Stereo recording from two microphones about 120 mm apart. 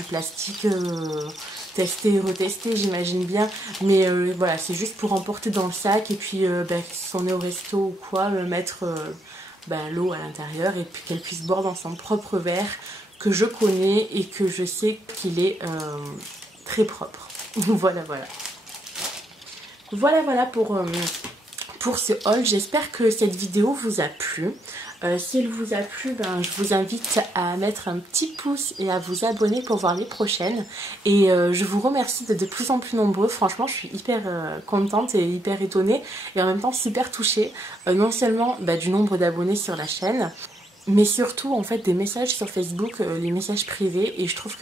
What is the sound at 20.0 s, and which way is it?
Speech, 20° right (ahead or behind).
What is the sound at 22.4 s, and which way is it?
Speech, 25° right (ahead or behind).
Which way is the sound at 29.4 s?
30° right (ahead or behind).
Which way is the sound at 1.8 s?
25° right (ahead or behind).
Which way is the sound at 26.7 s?
25° right (ahead or behind).